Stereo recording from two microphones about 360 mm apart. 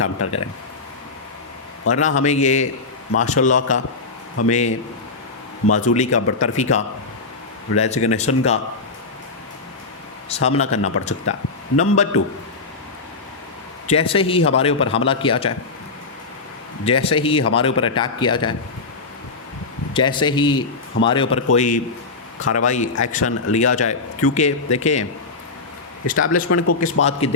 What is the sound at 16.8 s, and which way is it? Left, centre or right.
A man's voice, centre.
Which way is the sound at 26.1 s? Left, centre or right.
Left.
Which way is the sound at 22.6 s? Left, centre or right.
Centre.